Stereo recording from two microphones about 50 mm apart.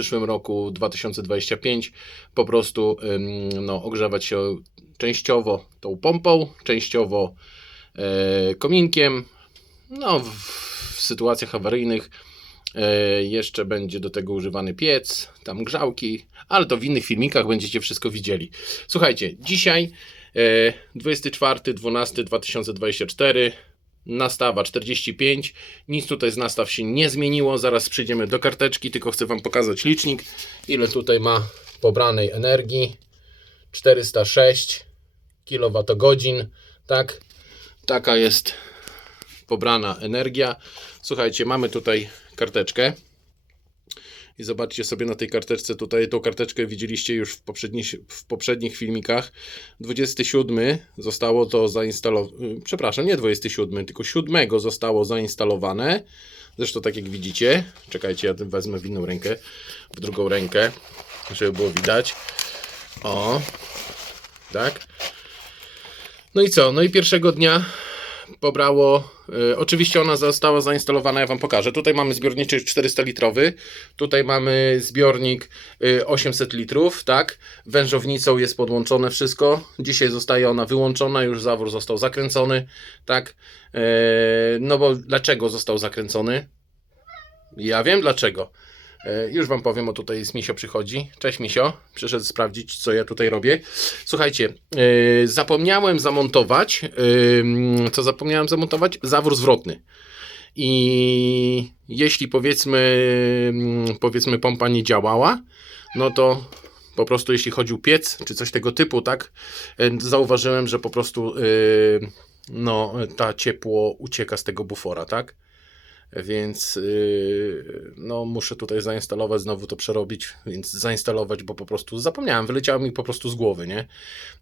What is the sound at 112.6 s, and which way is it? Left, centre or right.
Speech, left.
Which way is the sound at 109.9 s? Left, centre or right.
Left.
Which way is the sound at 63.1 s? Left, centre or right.
Left.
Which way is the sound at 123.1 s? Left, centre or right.
Left.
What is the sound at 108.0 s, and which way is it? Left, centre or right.
Speech, left.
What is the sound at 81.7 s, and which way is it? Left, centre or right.
Speech, left.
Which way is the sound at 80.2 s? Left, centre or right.
Left.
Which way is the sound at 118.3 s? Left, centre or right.
Left.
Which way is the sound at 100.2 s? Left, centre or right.
Left.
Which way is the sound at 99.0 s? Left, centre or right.
Left.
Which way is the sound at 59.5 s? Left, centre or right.
Centre.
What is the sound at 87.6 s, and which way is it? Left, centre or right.
Speech, left.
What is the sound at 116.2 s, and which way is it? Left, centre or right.
Speech, left.